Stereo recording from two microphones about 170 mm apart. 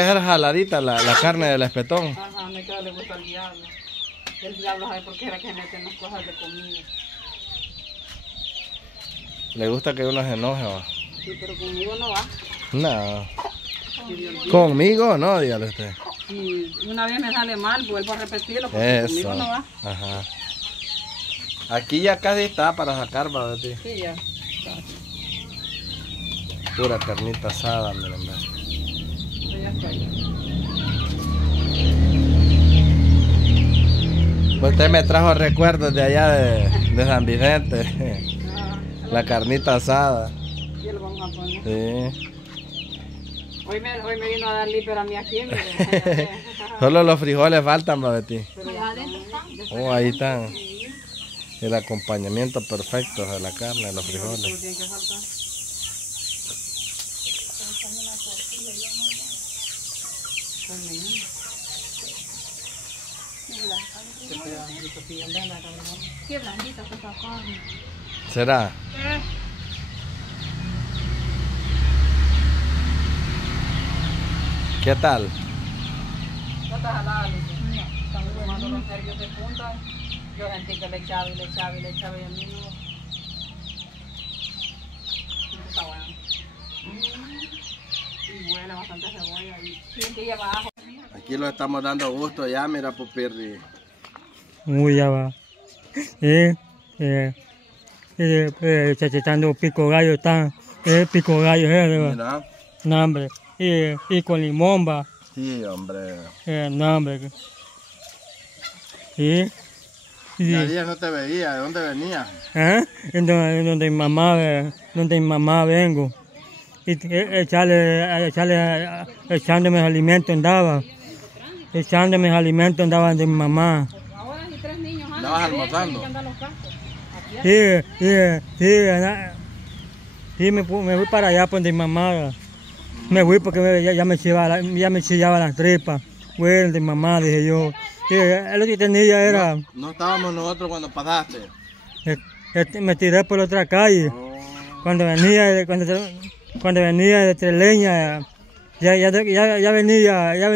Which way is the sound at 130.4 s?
15° right (ahead or behind).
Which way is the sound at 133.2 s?
15° right (ahead or behind).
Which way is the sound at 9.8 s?
10° right (ahead or behind).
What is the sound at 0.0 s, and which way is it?
Speech, 10° right (ahead or behind).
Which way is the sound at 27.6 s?
10° left (ahead or behind).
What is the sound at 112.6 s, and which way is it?
Speech, 15° right (ahead or behind).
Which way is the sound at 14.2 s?
20° right (ahead or behind).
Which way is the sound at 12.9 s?
25° right (ahead or behind).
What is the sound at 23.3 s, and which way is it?
Speech, 20° left (ahead or behind).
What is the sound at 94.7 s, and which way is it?
Speech, 15° right (ahead or behind).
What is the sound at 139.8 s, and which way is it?
A man's voice, centre (ahead or behind).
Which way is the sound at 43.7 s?
Centre (ahead or behind).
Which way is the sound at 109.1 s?
10° right (ahead or behind).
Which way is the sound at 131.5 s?
10° right (ahead or behind).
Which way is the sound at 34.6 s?
20° right (ahead or behind).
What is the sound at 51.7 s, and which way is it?
Speech, 15° right (ahead or behind).